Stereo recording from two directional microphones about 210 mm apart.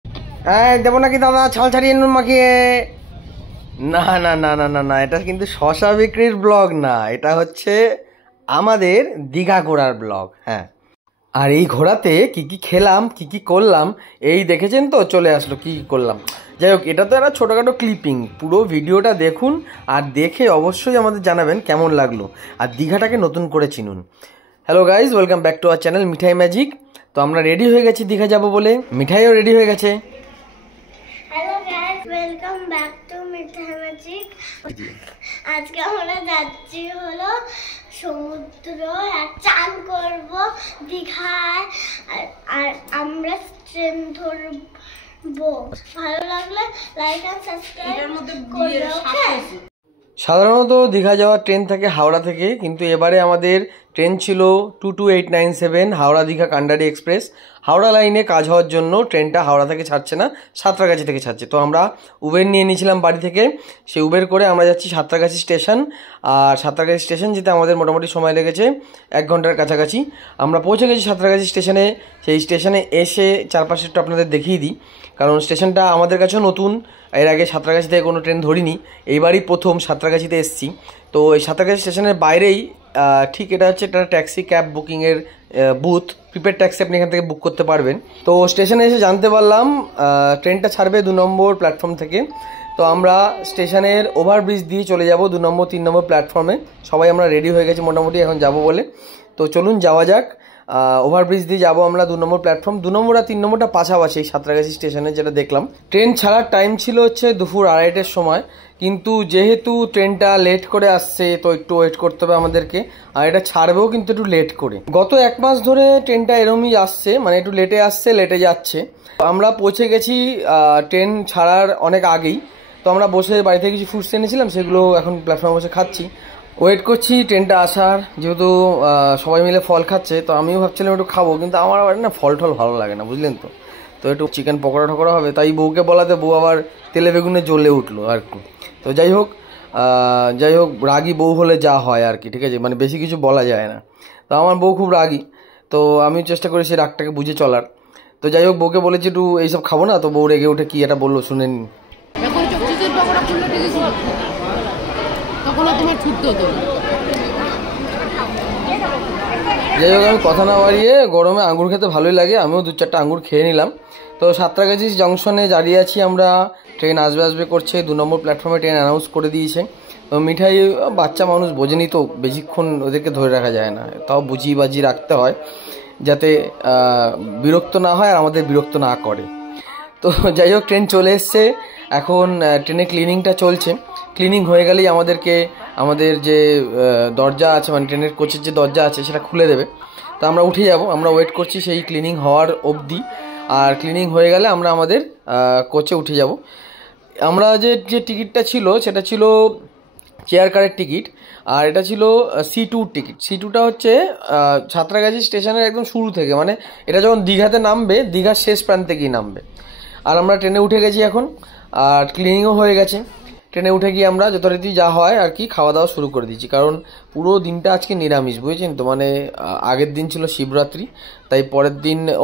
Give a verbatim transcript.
হ্যাঁ দেবো নাকি দাদা ছাল ছাড়িয়ে নুন মাখিয়ে? না না না না না না এটা কিন্তু শশা বিক্রির ব্লগ না, এটা হচ্ছে আমাদের দীঘা ঘোরার ব্লগ। হ্যাঁ আর এই ঘোরাতে কি কি খেলাম কি কি করলাম এই দেখেছেন তো, চলে আসলো কি কি করলাম। যাই হোক এটা তো একটা ছোটোখাটো ক্লিপিং, পুরো ভিডিওটা দেখুন আর দেখে অবশ্যই আমাদের জানাবেন কেমন লাগলো আর দীঘাটাকে নতুন করে চিনুন। Hello guys, welcome back to our channel Mithai magic. তো আমরা রেডি হয়ে গেছি দীঘা যাব বলে, মিঠাইও রেডি হয়ে গেছে। Hello guys, welcome back to Mithai magic. আজকে আমরা যাচ্ছি হলো সমুদ্র আর চান করব দীঘায়, আর আমরা ট্রেন ধরবো। ভালো লাগলে লাইক আর সাবস্ক্রাইব করবে। ওকে, সাধারণত দীঘা যাওয়ার ট্রেন থাকে হাওড়া থেকে, কিন্তু এবারে আমাদের ট্রেন ছিল two two eight nine seven Howrah Digha কান্ডারি এক্সপ্রেস। হাওড়া লাইনে কাজ হওয়ার জন্য ট্রেনটা হাওড়া থেকে ছাড়ছে না, সাঁতরাগাছি থেকে ছাড়ছে। তো আমরা উবের নিয়ে নিয়েছিলাম বাড়ি থেকে, সেই উবের করে আমরা যাচ্ছি সাঁতরাগাছি স্টেশন। আর সাঁতরাগাছি স্টেশন যেতে আমাদের মোটামুটি সময় লেগেছে এক ঘন্টার কাছাকাছি। আমরা পৌঁছে গেছি সাঁতরাগাছি স্টেশনে। সেই স্টেশনে এসে চারপাশেরটা আপনাদের দেখিয়ে দিই, কারণ স্টেশনটা আমাদের কাছেও নতুন। এর আগে সাঁতরাগাছি থেকে কোনো ট্রেন ধরিনি, এইবারই প্রথম সাঁতরাগাছিতে এসেছি। তো এই সাঁতরাগাছি স্টেশনের বাইরেই ঠিক এটা হচ্ছে একটা ট্যাক্সি ক্যাব বুকিংয়ের বুথ, প্রিপেড ট্যাক্সি আপনি এখান থেকে বুক করতে পারবেন। তো স্টেশনে এসে জানতে পারলাম ট্রেনটা ছাড়বে দু নম্বর প্ল্যাটফর্ম থেকে। তো আমরা স্টেশনের ওভারব্রিজ দিয়ে চলে যাব দু নম্বর তিন নম্বর প্ল্যাটফর্মে। সবাই আমরা রেডি হয়ে গেছি মোটামুটি এখন যাব বলে। তো চলুন যাওয়া যাক, ওভারব্রিজ দিয়ে যাবো আমরা দু নম্বর প্ল্যাটফর্ম। দু নম্বর আর তিন নম্বরটা পাশাপাশি এই সাঁতরাগাছি স্টেশনে যেটা দেখলাম। ট্রেন ছাড়ার টাইম ছিল হচ্ছে দুপুর আড়াইটের সময়, কিন্তু যেহেতু ট্রেনটা লেট করে আসছে তো একটু ওয়েট করতে হবে আমাদেরকে, আর এটা ছাড়বেও কিন্তু একটু লেট করে। গত এক মাস ধরে ট্রেনটা এরমই আসছে, মানে একটু লেটে আসছে লেটে যাচ্ছে। আমরা পৌঁছে গেছি ট্রেন ছাড়ার অনেক আগেই। তো আমরা বসে বাড়ি থেকে কিছু ফুডস এনেছিলাম, সেগুলো এখন প্ল্যাটফর্মে বসে খাচ্ছি, ওয়েট করছি ট্রেনটা আসার। যেহেতু সবাই মিলে ফল খাচ্ছে তো আমিও ভাবছিলাম একটু খাবো, কিন্তু আমার আবার না ফল টল ভালো লাগে না, বুঝলেন তো। তো একটু চিকেন পকোড়া টকোড়া হবে, তাই বউকে বলাতে বউ আবার তেলে বেগুনে জ্বলে উঠলো আর কি। তো যাই হোক যাই হোক রাগি বউ হলে যা হয় আর কি, ঠিক আছে, মানে বেশি কিছু বলা যায় না। তো আমার বউ খুব রাগি, তো আমি চেষ্টা করি সেই রাগটাকে বুঝে চলার। তো যাই হোক বউকে বলেছি একটু এইসব খাবো না, তো বউ রেগে উঠে কি এটা বললো শুনে নি। যাই হোক আমি কথা না বাড়িয়ে, গরমে আঙুর খেতে ভালোই লাগে, আমিও দু চারটা আঙুর খেয়ে নিলাম। তো সাঁতরাগাছি জংশনে দাঁড়িয়ে আছি আমরা, ট্রেন আসবে আসবে করছে, দু নম্বর প্ল্যাটফর্মে ট্রেন অ্যানাউন্স করে দিয়েছে। তো মিঠাই বাচ্চা মানুষ বোঝেনি তো, বেশিক্ষণ ওদেরকে ধরে রাখা যায় না, তাও বুঝিয়ে বাজিয়ে রাখতে হয় যাতে বিরক্ত না হয় আর আমাদের বিরক্ত না করে। তো যাই হোক ট্রেন চলে এসছে, এখন ট্রেনে ক্লিনিংটা চলছে। ক্লিনিং হয়ে গেলেই আমাদেরকে আমাদের যে দরজা আছে, মানে ট্রেনের কোচের যে দরজা আছে সেটা খুলে দেবে। তো আমরা উঠে যাব, আমরা ওয়েট করছি সেই ক্লিনিং হওয়ার অবধি। আর ক্লিনিং হয়ে গেলে আমরা আমাদের কোচে উঠে যাব। আমরা যে যে টিকিটটা ছিল সেটা ছিল চেয়ার কারের টিকিট, আর এটা ছিল সি টুর টিকিট। সি টুটা হচ্ছে সাঁতরাগাছি স্টেশনের একদম শুরু থেকে, মানে এটা যখন দীঘাতে নামবে দীঘার শেষ প্রান্তে গিয়ে নামবে। আর আমরা ট্রেনে উঠে গেছি এখন, আর ক্লিনিংও হয়ে গেছে। ট্রেনে উঠে গিয়ে আমরা যথারীতি যা হয় আর কি খাওয়া দাওয়া শুরু করে দিয়েছি, কারণ পুরো দিনটা আজকে নিরামিষ, বুঝেছেন তো। মানে আগের দিন ছিল শিবরাত্রি, তাই পরের দিন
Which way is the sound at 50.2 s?
15° right (ahead or behind).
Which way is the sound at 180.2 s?
10° right (ahead or behind).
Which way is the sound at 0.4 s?
15° right (ahead or behind).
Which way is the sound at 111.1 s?
15° right (ahead or behind).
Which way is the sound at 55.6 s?
15° right (ahead or behind).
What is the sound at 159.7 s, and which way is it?
Speech, 15° right (ahead or behind).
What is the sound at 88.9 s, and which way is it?
Speech, 15° right (ahead or behind).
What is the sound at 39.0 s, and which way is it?
Child singing, 30° left (ahead or behind).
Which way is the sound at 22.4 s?
15° right (ahead or behind).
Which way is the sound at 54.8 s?
35° right (ahead or behind).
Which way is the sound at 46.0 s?
25° left (ahead or behind).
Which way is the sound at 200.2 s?
10° right (ahead or behind).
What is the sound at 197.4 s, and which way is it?
Speech, 10° right (ahead or behind).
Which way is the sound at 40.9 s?
25° left (ahead or behind).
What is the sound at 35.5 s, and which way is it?
A child's voice, 25° left (ahead or behind).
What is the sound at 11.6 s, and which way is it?
A man's voice, 20° right (ahead or behind).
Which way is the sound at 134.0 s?
15° right (ahead or behind).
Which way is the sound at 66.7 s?
15° right (ahead or behind).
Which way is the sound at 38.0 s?
20° left (ahead or behind).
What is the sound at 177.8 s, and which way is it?
Speech, 15° right (ahead or behind).